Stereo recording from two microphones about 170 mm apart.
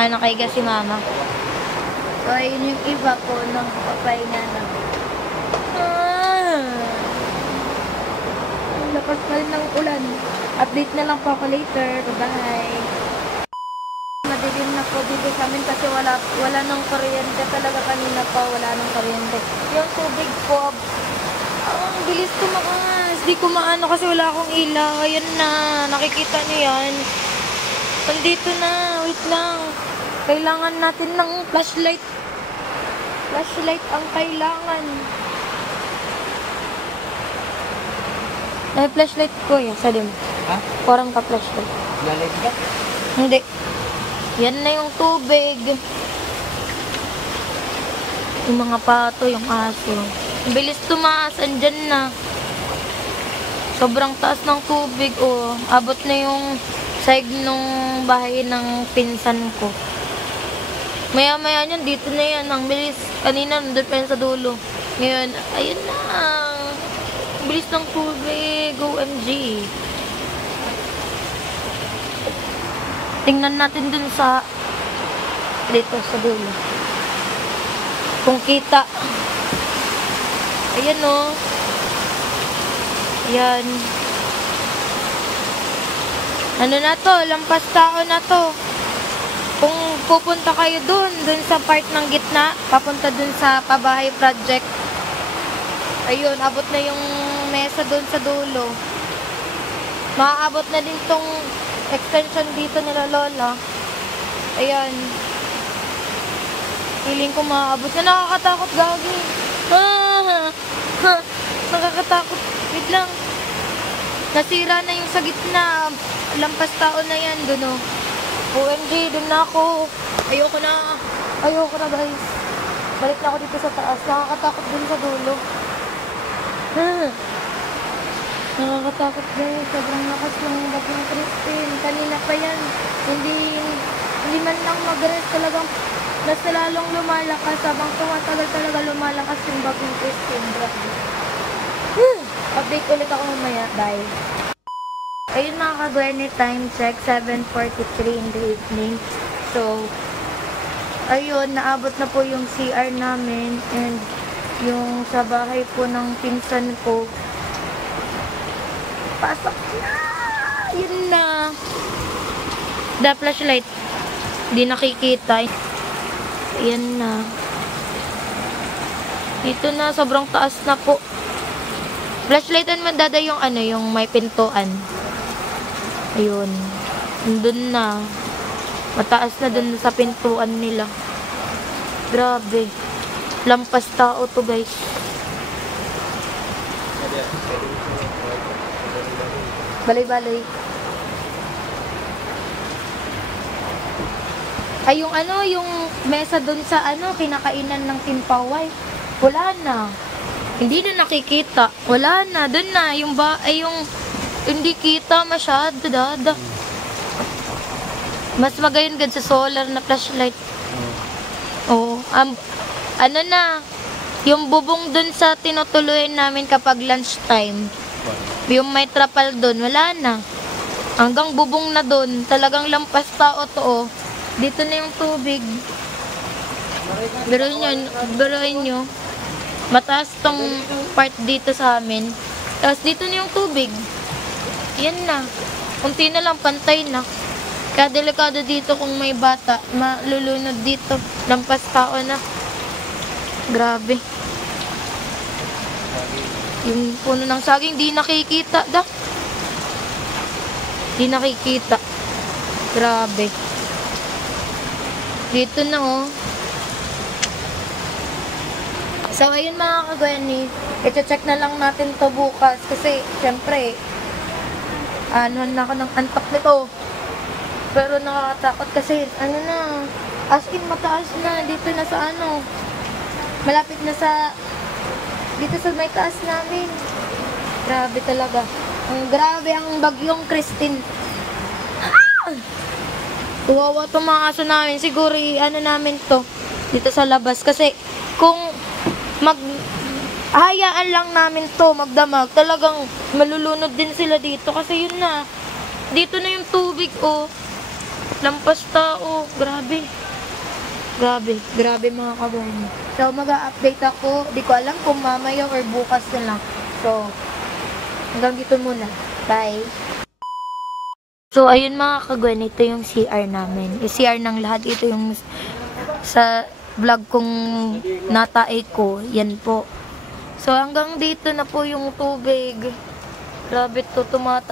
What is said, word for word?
Nakaiga si mama. So, ayun yung iba po nung papahinga na. Ah. Ang lakas pa rin ng ulan. Update na lang po ako later. Bye-bye. Madilim na po dito sa amin kasi wala, wala nang kuryente talaga kanina pa. Wala nang kuryente. Yung tubig po, oh, ang bilis tumakas. Di ko maano kasi wala akong ilaw. Ayan na. Nakikita niyo yan. Nandito na. Wait lang. Kailangan natin ng flashlight. Flashlight ang kailangan. Ay, flashlight ko yan. Sabi mo. Ha? Parang ka flashlight. Flashlight ka? Hindi. Yan na yung tubig. Yung mga pato, yung aso. Bilis tumaas. Andyan na. Sobrang taas ng tubig. Oh. Abot na yung side nung bahay ng pinsan ko. Maya-maya niyan, dito na yan. Ang bilis. Kanina, nandun pa yan sa dulo. Ngayon, ayun na. Bilis ng tubig. O M G. Tingnan natin dun sa dito sa dulo. Kung kita. Ayan o. Ayan. Ano na to? Lampas tao na to. Kung pupunta kayo dun, dun sa part ng gitna, papunta dun sa Pabahay Project. Ayun, abot na yung mesa dun sa dulo. Maaabot na din tong extension dito nila Lola. Ayan. Feeling ko maaabot na. Nakakatakot, gagi. Ah, ha, nakakatakot. Wait lang. Nasira na yung sa gitna. Lampas tao na yan dun, oh. O M G, dun na ako. Ayoko na. Ayoko na, guys. Balik na ako dito sa taas. Nakakatakot dun sa dulo. Ha. Nakakatakot, guys. Sobrang lakas ng Bagyong Christine. Kanina pa yan. Hindi, hindi man lang mag-rest. Talagang mas lalong lumalakas. Habang tumatagal talaga lumalakas yung Bagyong Christine. Update ulit ako mamaya. Bye. Ayun mga ka-Gwenny, time check, seven forty-three in the evening. So, ayun, naabot na po yung C R namin and yung sa bahay po ng pinsan ko. Pasok na! Yun na! The flashlight. Hindi nakikita. Ayan na. Ito na, sobrang taas na po. Flashlightan mo dada yung ano, yung may pintuan. Ayun. Nandun na. Mataas na dun sa pintuan nila. Grabe. Lampas tao to, guys. Balay-balay. Ay, yung ano, yung mesa dun sa ano, kinakainan ng Timpaway. Wala na. Hindi na nakikita. Wala na. Dun na. Yung ba, ay yung, hindi kita masyado, dada. Mas magayon gad sa solar na flashlight. Oo. Um, ano na, yung bubong dun sa tinutuloy namin kapag lunchtime. Yung may trapal dun, wala na. Hanggang bubong na dun. Talagang lampas tao to, oh. Dito na yung tubig. Biruin nyo, biruin nyo. Mataas tong part dito sa amin. Tapos dito na yung tubig. Yan na. Unti na lang, pantay na. Kaya delikado dito kung may bata. Malulunod dito. Lampas tao na. Grabe. Yung puno ng saging, di nakikita. Da. Di nakikita. Grabe. Dito na, oh. So, ayun mga kagwani. I-check na lang natin to bukas. Kasi, syempre, ano na ako ng antok nito. Pero nakakatakot kasi, ano na, as in, mataas na. Dito na sa ano. Malapit na sa, dito sa may taas namin. Grabe talaga. Ang grabe ang bagyong Christine. Ah! Tuwawa itong mga aso namin. Siguro, ano namin to dito sa labas. Kasi, kung mag hayaan lang namin to magdamag, talagang malulunod din sila dito. Kasi yun na. Dito na yung tubig, oh. Lampas tao. Grabe. Grabe. Grabe mga kabon. So, mag-a-update ako. Di ko alam kung mamaya or bukas na lang. So, hanggang dito muna. Bye. So, ayun mga kagwan, ito yung C R namin. Yung C R ng lahat, ito yung sa vlog kong natae ko. Yan po. So, hanggang dito na po yung tubig. Grabe to, tumata.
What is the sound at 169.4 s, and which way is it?
Speech, centre (ahead or behind).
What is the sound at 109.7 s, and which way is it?
Waterfall, 35° right (ahead or behind).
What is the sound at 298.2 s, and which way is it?
Speech, 5° right (ahead or behind).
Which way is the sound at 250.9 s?
Centre (ahead or behind).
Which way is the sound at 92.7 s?
Centre (ahead or behind).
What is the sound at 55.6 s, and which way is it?
Speech, 5° left (ahead or behind).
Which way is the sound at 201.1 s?
40° right (ahead or behind).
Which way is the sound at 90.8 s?
15° right (ahead or behind).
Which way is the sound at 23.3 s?
20° right (ahead or behind).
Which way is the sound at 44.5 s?
10° left (ahead or behind).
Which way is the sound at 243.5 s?
10° left (ahead or behind).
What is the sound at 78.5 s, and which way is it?
Speech, 10° right (ahead or behind).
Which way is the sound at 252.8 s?
Centre (ahead or behind).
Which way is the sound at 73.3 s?
10° right (ahead or behind).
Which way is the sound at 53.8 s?
5° left (ahead or behind).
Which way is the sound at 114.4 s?
5° left (ahead or behind).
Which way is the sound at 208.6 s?
Centre (ahead or behind).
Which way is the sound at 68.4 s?
Centre (ahead or behind).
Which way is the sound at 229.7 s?
Centre (ahead or behind).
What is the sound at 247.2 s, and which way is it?
Speech, 5° left (ahead or behind).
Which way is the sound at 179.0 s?
5° right (ahead or behind).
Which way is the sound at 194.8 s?
Centre (ahead or behind).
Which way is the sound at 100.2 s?
5° right (ahead or behind).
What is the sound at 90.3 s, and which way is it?
Speech, centre (ahead or behind).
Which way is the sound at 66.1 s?
10° left (ahead or behind).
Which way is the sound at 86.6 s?
Centre (ahead or behind).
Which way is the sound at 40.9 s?
5° left (ahead or behind).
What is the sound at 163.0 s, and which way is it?
Speech, 5° right (ahead or behind).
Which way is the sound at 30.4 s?
15° right (ahead or behind).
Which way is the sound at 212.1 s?
5° left (ahead or behind).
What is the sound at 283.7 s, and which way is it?
Speech, 20° right (ahead or behind).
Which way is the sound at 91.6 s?
Centre (ahead or behind).